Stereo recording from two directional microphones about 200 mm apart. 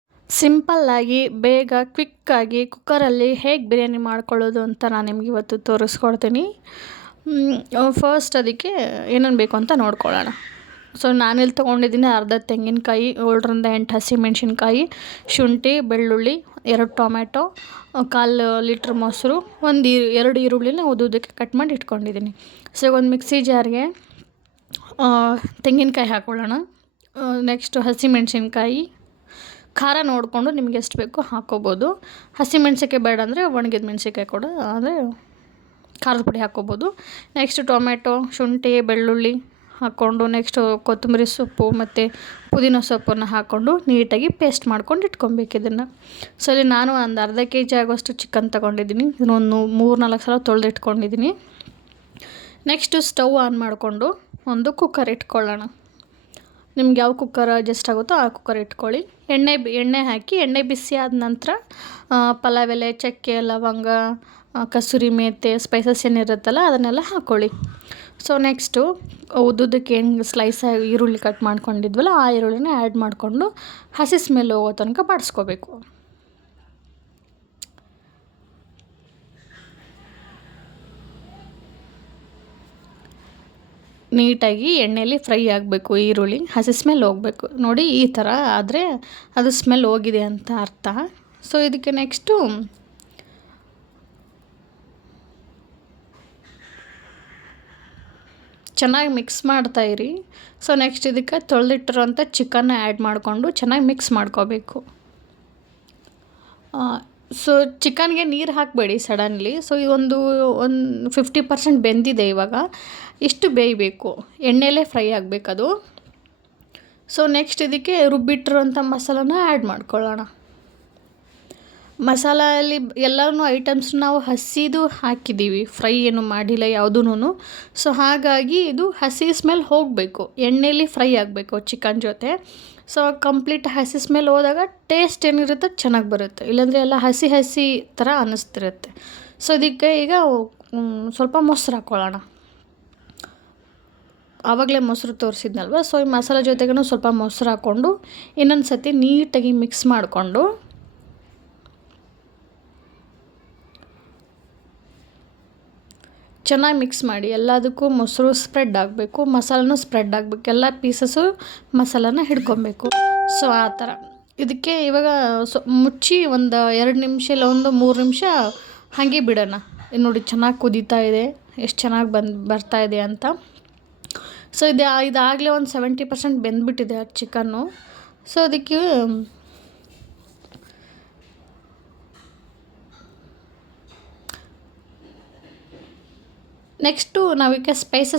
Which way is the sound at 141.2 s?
40° right (ahead or behind).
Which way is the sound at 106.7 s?
35° right (ahead or behind).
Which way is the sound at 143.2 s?
45° right (ahead or behind).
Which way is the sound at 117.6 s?
40° right (ahead or behind).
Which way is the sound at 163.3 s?
40° right (ahead or behind).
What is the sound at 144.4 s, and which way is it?
A woman's voice, 40° right (ahead or behind).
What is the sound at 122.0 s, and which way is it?
A woman's voice, 45° right (ahead or behind).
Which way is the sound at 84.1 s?
45° right (ahead or behind).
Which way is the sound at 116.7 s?
40° right (ahead or behind).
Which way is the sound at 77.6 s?
45° right (ahead or behind).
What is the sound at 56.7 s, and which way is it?
A woman's voice, 40° right (ahead or behind).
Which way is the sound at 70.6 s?
50° right (ahead or behind).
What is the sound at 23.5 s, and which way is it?
A woman's voice, 50° right (ahead or behind).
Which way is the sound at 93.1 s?
40° right (ahead or behind).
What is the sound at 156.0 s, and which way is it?
A woman's voice, 40° right (ahead or behind).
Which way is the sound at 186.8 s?
40° right (ahead or behind).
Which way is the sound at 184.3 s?
40° right (ahead or behind).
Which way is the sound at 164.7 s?
40° right (ahead or behind).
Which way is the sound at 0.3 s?
50° right (ahead or behind).